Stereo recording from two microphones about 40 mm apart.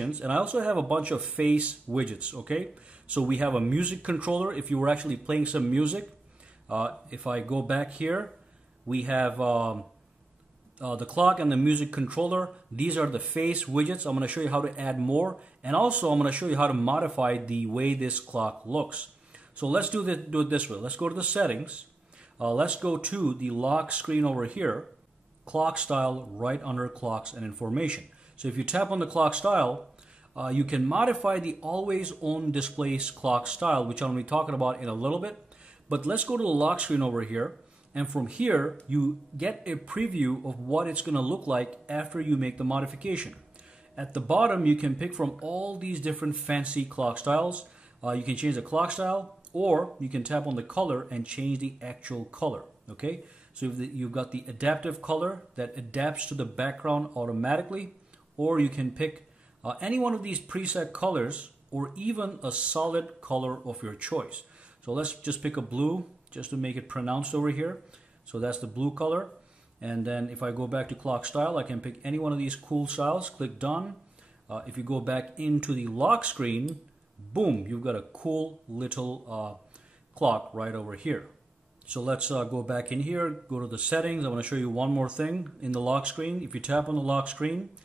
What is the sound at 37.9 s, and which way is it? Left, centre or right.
Speech, right.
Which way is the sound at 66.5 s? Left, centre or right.
Right.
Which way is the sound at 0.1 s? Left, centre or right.
Right.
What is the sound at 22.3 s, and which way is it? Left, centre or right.
Speech, right.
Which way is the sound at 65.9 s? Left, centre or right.
Right.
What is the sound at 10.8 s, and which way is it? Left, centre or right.
Speech, right.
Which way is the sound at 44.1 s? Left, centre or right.
Right.